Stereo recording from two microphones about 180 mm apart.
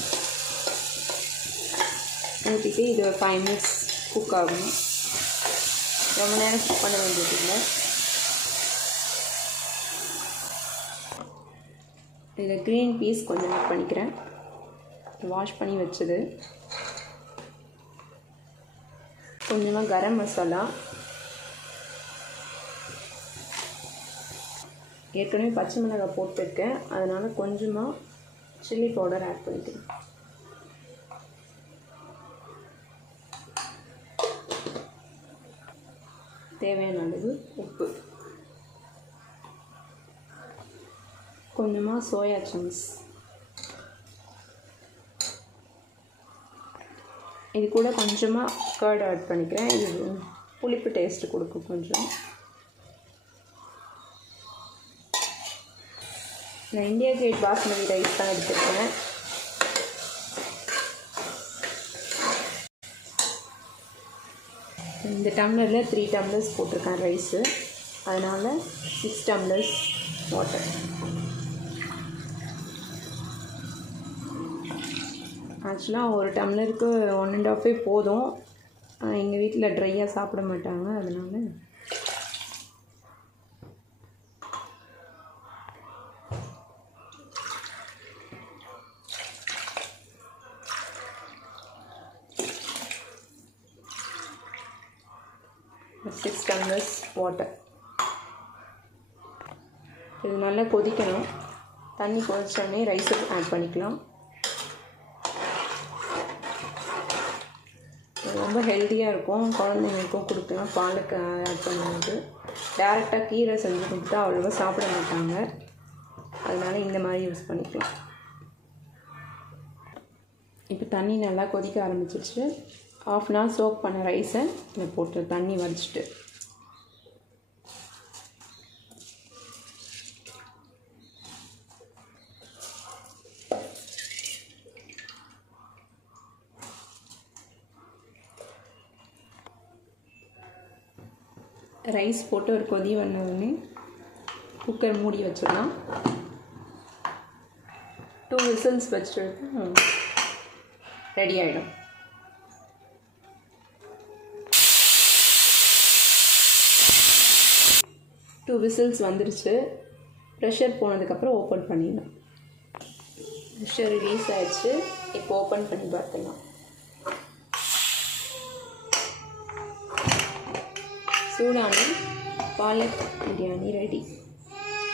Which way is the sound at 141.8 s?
50° left (ahead or behind).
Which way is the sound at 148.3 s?
20° left (ahead or behind).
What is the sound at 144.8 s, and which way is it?
A woman's voice, 30° left (ahead or behind).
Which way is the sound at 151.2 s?
25° left (ahead or behind).